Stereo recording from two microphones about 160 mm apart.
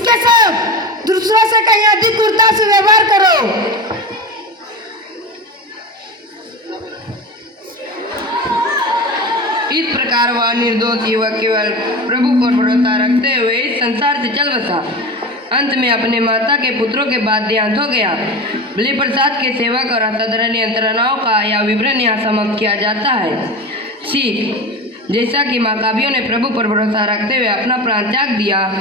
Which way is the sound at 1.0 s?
25° right (ahead or behind).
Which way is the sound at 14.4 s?
30° right (ahead or behind).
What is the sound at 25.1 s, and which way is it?
A man's voice, 35° right (ahead or behind).